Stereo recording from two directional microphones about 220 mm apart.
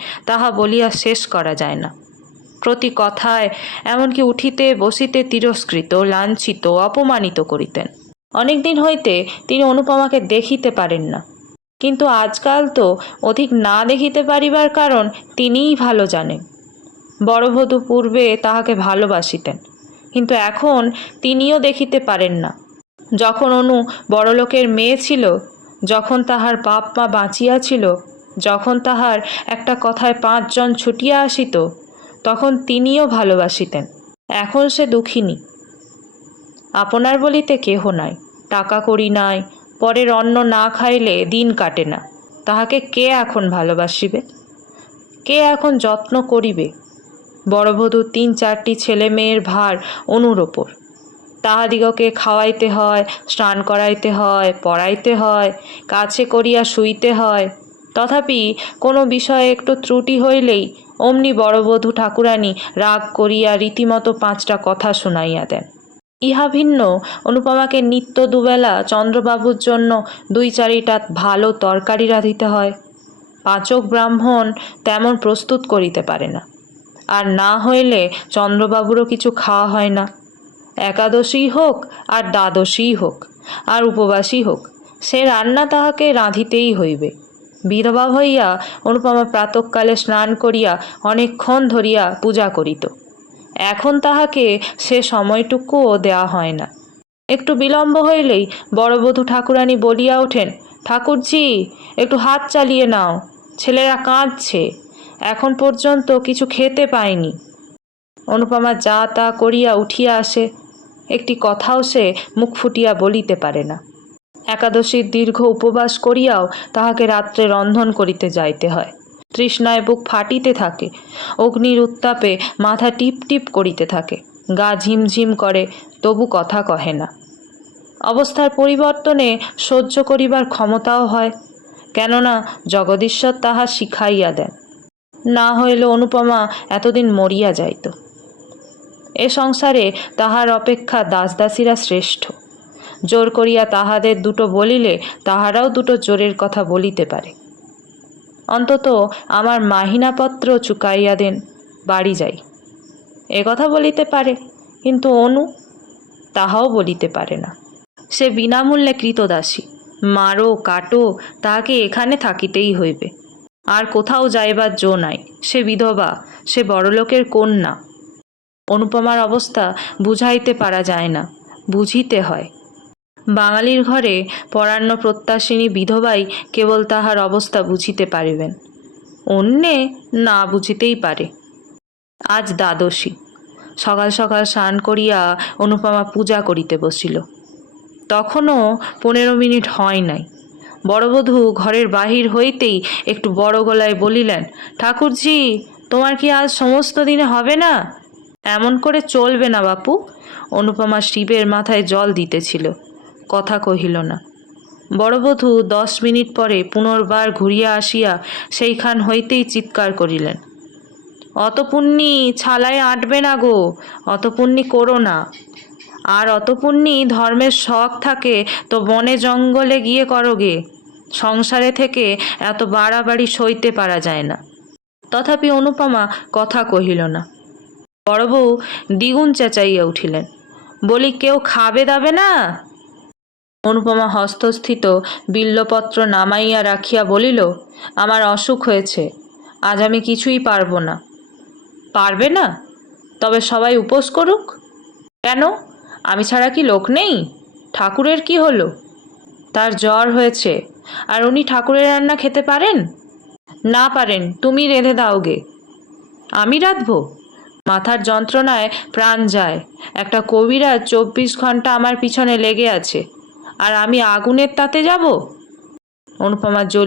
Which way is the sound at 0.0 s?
35° left (ahead or behind).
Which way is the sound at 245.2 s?
20° left (ahead or behind).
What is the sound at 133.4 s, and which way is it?
Speech, 25° left (ahead or behind).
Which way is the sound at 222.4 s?
40° left (ahead or behind).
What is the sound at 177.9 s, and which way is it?
A man's voice, 35° left (ahead or behind).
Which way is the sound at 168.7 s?
30° left (ahead or behind).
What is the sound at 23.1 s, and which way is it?
Speech, 30° left (ahead or behind).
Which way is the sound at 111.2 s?
25° left (ahead or behind).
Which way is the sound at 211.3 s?
35° left (ahead or behind).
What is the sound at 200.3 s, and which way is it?
Speech, 35° left (ahead or behind).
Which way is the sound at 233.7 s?
20° left (ahead or behind).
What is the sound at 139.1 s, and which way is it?
Speech, 25° left (ahead or behind).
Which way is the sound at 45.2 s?
30° left (ahead or behind).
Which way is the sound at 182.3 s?
35° left (ahead or behind).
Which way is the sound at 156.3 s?
30° left (ahead or behind).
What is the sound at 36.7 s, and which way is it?
Speech, 30° left (ahead or behind).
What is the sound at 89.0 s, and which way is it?
Speech, 25° left (ahead or behind).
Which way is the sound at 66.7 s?
25° left (ahead or behind).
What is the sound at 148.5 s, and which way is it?
Speech, 25° left (ahead or behind).